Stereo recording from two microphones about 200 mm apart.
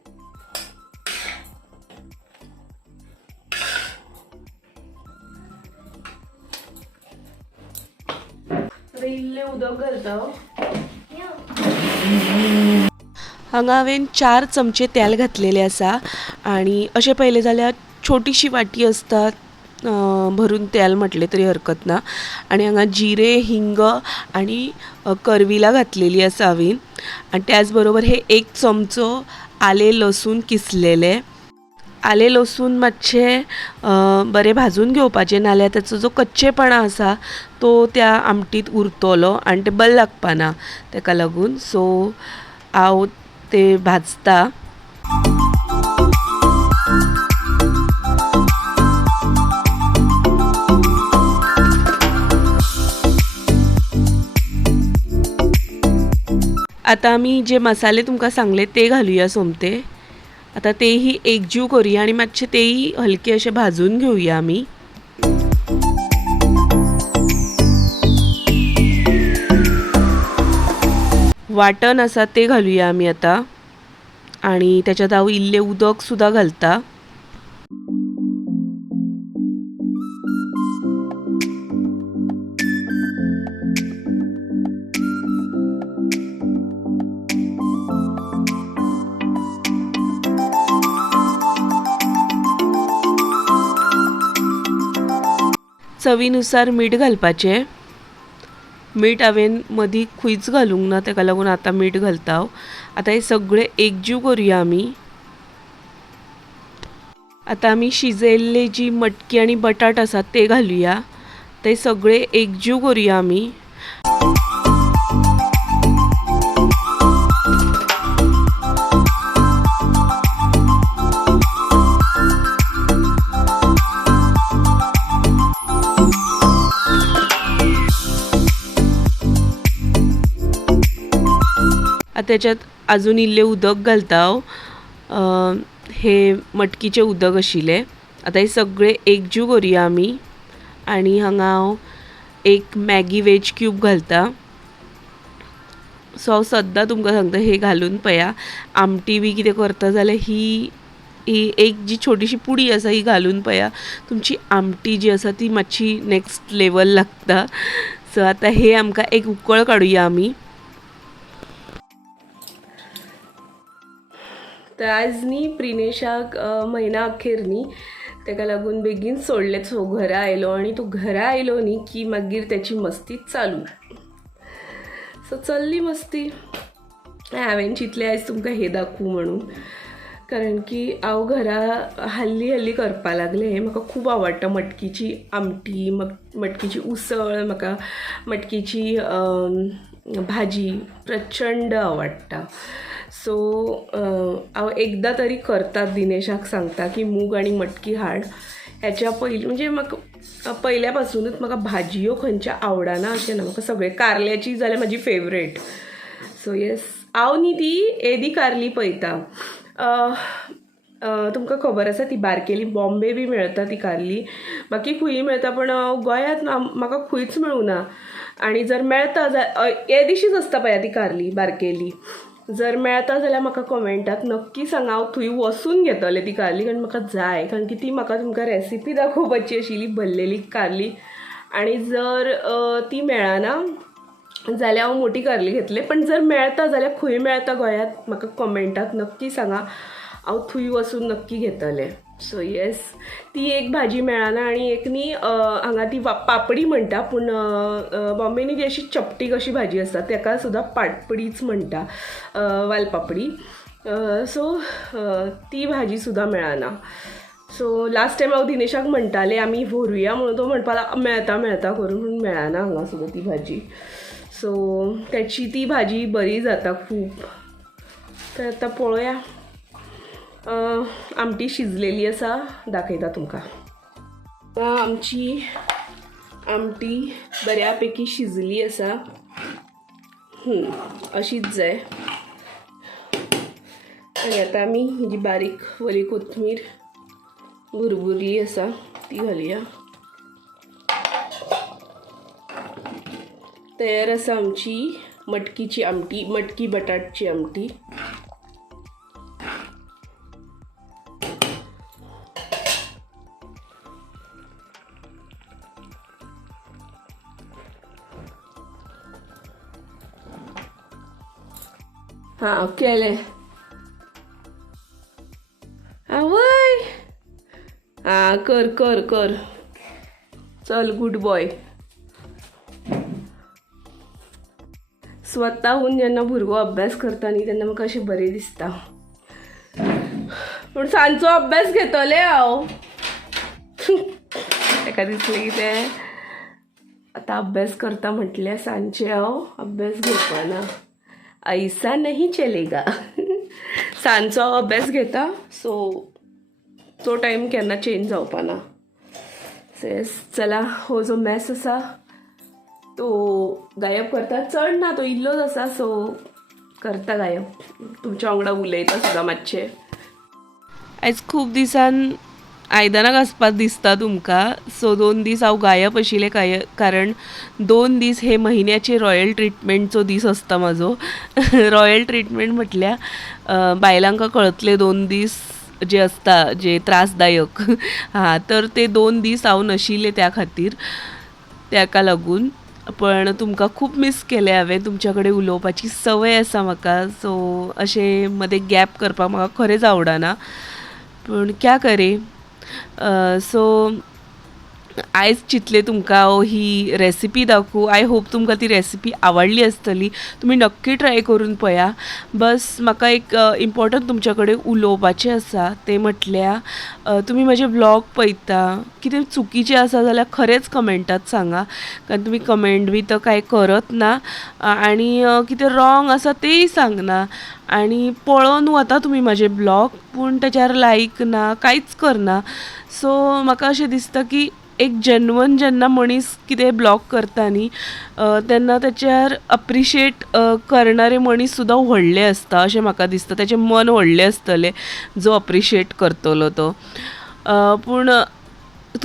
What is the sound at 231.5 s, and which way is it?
A woman's voice, 5° left (ahead or behind).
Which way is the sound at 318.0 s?
45° right (ahead or behind).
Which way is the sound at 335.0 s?
5° left (ahead or behind).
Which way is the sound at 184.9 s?
5° right (ahead or behind).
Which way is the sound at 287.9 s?
25° right (ahead or behind).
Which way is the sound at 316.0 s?
45° right (ahead or behind).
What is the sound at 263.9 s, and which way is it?
Speech, centre (ahead or behind).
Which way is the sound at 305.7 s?
Centre (ahead or behind).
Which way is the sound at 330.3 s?
Centre (ahead or behind).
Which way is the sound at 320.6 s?
15° right (ahead or behind).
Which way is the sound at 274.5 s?
20° right (ahead or behind).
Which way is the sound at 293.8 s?
30° right (ahead or behind).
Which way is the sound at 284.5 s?
35° right (ahead or behind).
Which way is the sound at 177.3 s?
Centre (ahead or behind).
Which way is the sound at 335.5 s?
5° left (ahead or behind).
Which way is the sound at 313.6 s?
Centre (ahead or behind).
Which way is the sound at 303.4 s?
Centre (ahead or behind).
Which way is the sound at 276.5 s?
40° right (ahead or behind).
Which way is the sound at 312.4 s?
15° right (ahead or behind).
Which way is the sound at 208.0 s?
5° left (ahead or behind).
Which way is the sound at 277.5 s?
35° right (ahead or behind).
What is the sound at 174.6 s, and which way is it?
Music, centre (ahead or behind).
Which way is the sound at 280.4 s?
30° right (ahead or behind).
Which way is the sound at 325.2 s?
10° left (ahead or behind).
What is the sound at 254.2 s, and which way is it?
Speech, centre (ahead or behind).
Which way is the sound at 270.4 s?
5° left (ahead or behind).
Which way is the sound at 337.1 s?
10° left (ahead or behind).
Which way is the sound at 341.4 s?
5° left (ahead or behind).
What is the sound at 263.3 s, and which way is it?
Speech, 10° right (ahead or behind).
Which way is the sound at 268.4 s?
Centre (ahead or behind).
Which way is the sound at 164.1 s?
5° left (ahead or behind).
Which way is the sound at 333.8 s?
Centre (ahead or behind).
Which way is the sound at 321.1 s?
Centre (ahead or behind).